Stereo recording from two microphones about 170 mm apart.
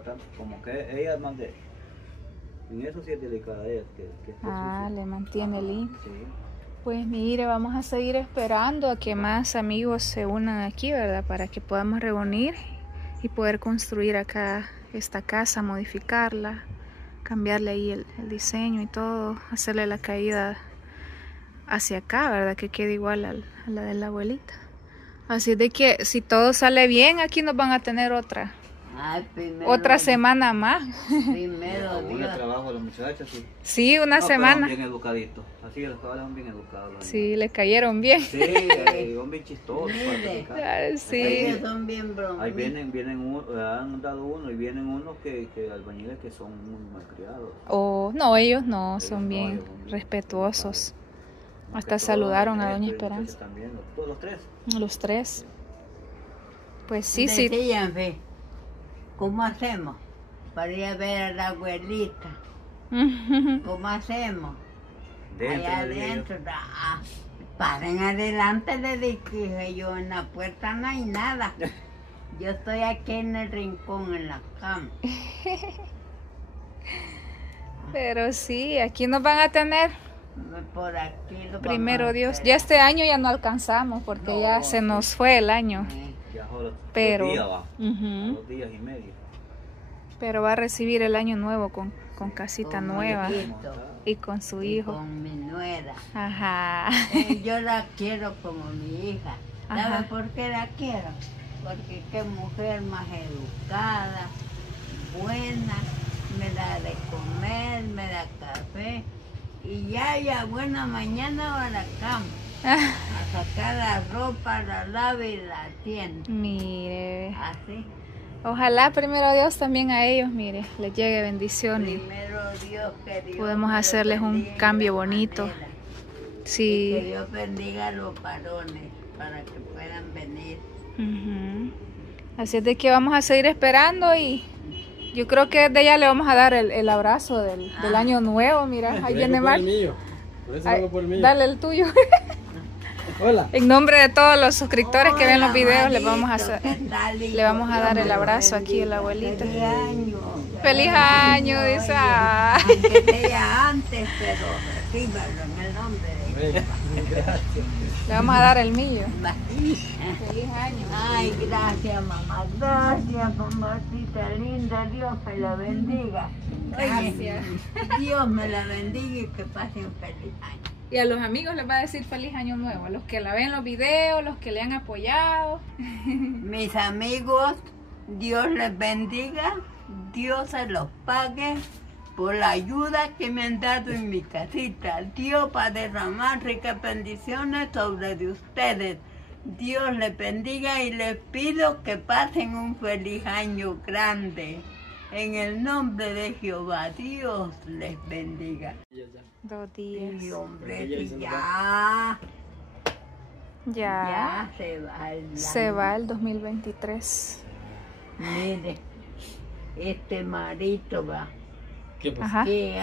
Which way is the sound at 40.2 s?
15° right (ahead or behind).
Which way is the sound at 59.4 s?
15° right (ahead or behind).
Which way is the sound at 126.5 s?
15° right (ahead or behind).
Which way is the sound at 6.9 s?
35° right (ahead or behind).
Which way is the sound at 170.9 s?
65° left (ahead or behind).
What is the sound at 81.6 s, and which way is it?
A woman's voice, 10° right (ahead or behind).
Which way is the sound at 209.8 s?
15° right (ahead or behind).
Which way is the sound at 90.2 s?
15° right (ahead or behind).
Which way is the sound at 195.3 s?
Centre (ahead or behind).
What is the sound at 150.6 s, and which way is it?
Speech, 10° right (ahead or behind).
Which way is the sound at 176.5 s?
15° right (ahead or behind).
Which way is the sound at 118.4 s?
15° right (ahead or behind).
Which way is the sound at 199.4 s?
10° right (ahead or behind).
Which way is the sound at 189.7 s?
Centre (ahead or behind).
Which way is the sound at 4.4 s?
20° right (ahead or behind).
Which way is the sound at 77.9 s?
15° right (ahead or behind).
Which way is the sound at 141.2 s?
20° left (ahead or behind).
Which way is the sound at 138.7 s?
25° left (ahead or behind).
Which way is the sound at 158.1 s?
5° left (ahead or behind).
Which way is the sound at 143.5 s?
5° left (ahead or behind).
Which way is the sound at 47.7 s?
30° right (ahead or behind).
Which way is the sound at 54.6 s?
35° right (ahead or behind).